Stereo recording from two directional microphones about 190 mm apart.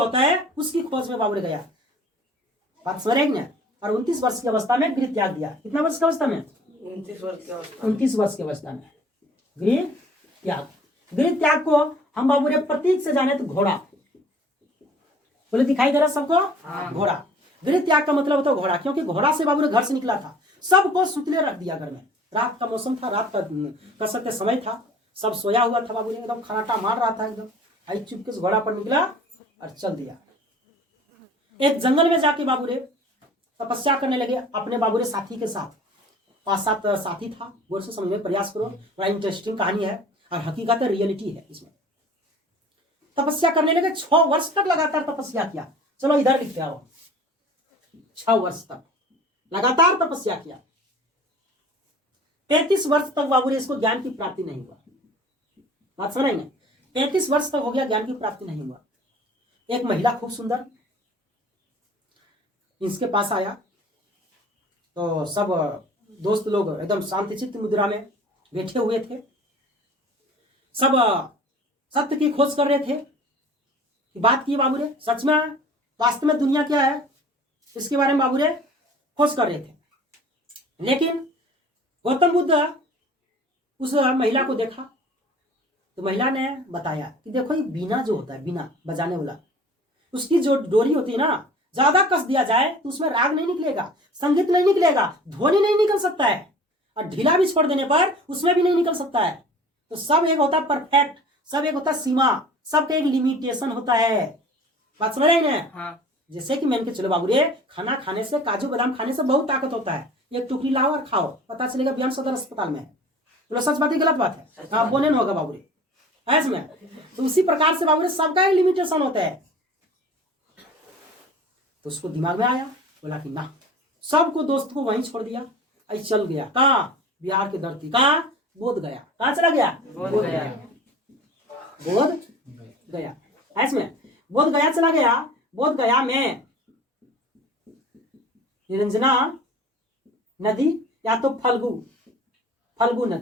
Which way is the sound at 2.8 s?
20° right (ahead or behind).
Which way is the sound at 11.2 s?
5° left (ahead or behind).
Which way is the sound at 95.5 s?
20° right (ahead or behind).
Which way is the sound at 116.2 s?
30° right (ahead or behind).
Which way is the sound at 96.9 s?
30° right (ahead or behind).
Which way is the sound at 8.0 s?
10° left (ahead or behind).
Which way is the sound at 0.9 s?
25° right (ahead or behind).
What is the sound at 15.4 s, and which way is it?
Speech, centre (ahead or behind).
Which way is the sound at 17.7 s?
25° right (ahead or behind).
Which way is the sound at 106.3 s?
25° right (ahead or behind).